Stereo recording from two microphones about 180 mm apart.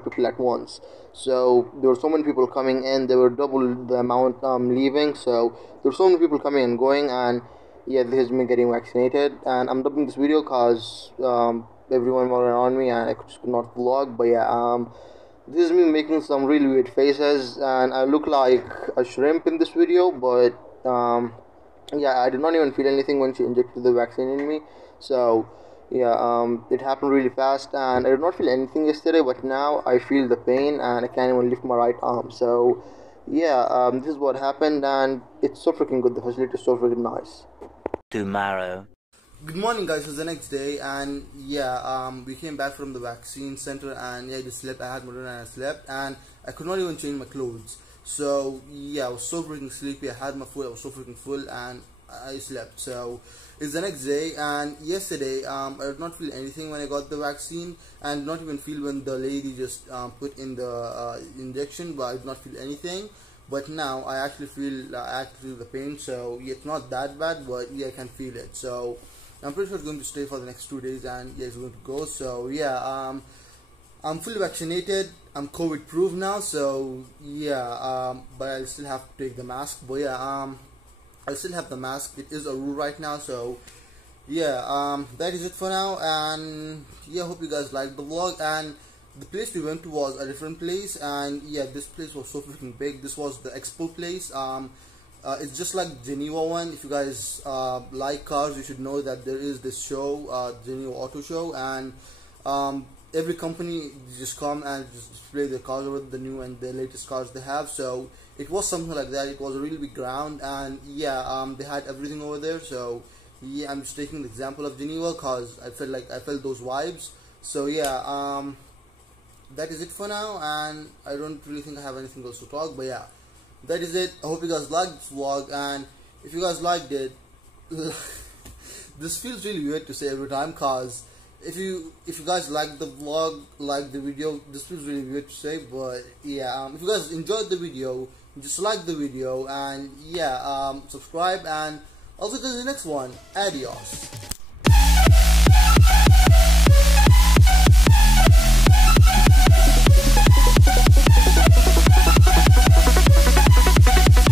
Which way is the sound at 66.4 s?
10° right (ahead or behind).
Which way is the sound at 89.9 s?
25° right (ahead or behind).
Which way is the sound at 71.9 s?
30° right (ahead or behind).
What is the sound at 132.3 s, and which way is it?
Speech, 25° right (ahead or behind).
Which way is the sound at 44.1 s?
10° right (ahead or behind).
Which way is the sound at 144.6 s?
Centre (ahead or behind).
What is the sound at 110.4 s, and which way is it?
Speech, 20° right (ahead or behind).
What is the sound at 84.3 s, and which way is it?
Speech, 25° right (ahead or behind).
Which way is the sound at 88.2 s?
20° right (ahead or behind).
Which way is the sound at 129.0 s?
25° right (ahead or behind).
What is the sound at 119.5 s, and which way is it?
A man's voice, 25° right (ahead or behind).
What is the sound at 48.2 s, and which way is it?
A man's voice, 15° right (ahead or behind).